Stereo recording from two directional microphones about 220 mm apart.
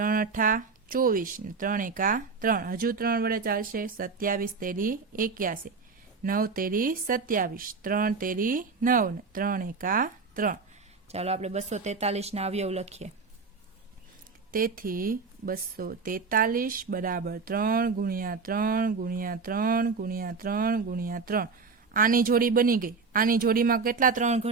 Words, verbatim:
ત્રણ અઠા ચોવીસ, ત્રણ એકા ત્રણ, હજુ ત્રણ વડે ચાલશે, સત્યાવીસ તેરી એક્યાસી, નવ તેરી સત્યાવીસ, ત્રણ તેરી નવ ને ત્રણ એકા ત્રણ. ચાલો આપણે બસો તેતાલીસ ના અવયવ લખીએ. તેથી બસો તેતાલીસ બરાબર ત્રણ ગુણ્યા ત્રણ ગુણ્યા ત્રણ ગુણ્યા ત્રણ ગુણ્યા ત્રણ. આની જોડી બની ગઈ. આની જોડીમાં કેટલા ત્રણ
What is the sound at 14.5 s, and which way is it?
Speech, 40° right (ahead or behind).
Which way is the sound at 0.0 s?
40° right (ahead or behind).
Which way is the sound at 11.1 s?
30° right (ahead or behind).